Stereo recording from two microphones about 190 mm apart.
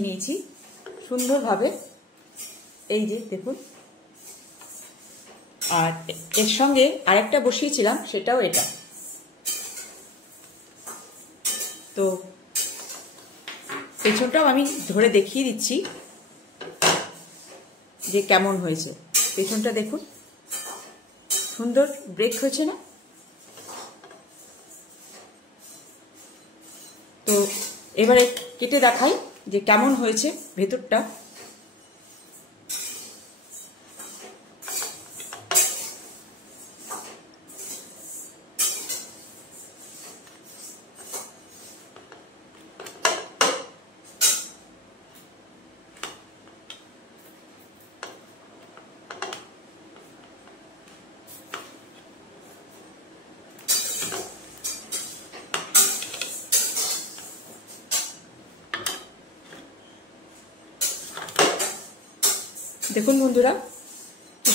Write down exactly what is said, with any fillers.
নিয়েছি সুন্দরভাবে, এই যে দেখুন। আর এর সঙ্গে আরেকটা বসিয়েছিলাম, সেটাও এটা। তো পেছনটাও আমি ধরে দেখিয়ে দিচ্ছি যে কেমন হয়েছে। পেছনটা দেখুন, সুন্দর ব্রেক হয়েছে না? তো এবারে কেটে দেখাই যে কেমন হয়েছে ভেতরটা। দেখুন বন্ধুরা,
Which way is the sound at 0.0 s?
10° left (ahead or behind).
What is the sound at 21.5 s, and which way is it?
Speech, 15° left (ahead or behind).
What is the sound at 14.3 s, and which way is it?
A woman's voice, 40° left (ahead or behind).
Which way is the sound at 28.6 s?
20° left (ahead or behind).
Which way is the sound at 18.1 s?
20° left (ahead or behind).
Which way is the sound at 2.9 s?
15° left (ahead or behind).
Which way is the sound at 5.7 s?
30° left (ahead or behind).